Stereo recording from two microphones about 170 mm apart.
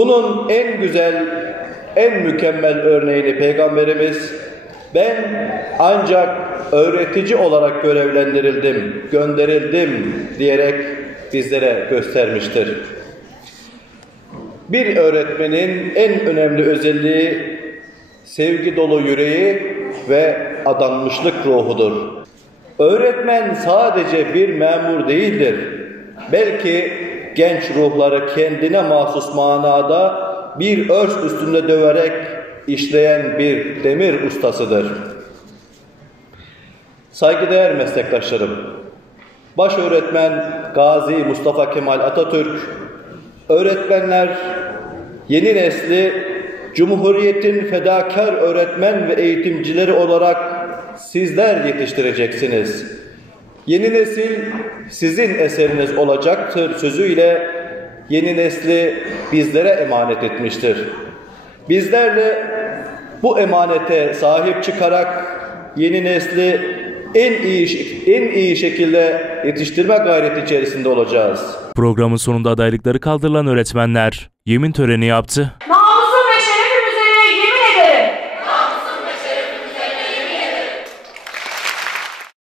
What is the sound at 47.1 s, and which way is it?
A man's voice, 35° right (ahead or behind).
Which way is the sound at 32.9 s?
35° right (ahead or behind).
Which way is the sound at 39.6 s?
35° right (ahead or behind).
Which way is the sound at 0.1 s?
35° right (ahead or behind).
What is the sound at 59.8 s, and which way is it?
A man's voice, 60° right (ahead or behind).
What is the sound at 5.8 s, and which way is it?
A man's voice, 30° right (ahead or behind).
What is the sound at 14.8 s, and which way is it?
A man's voice, 30° right (ahead or behind).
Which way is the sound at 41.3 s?
35° right (ahead or behind).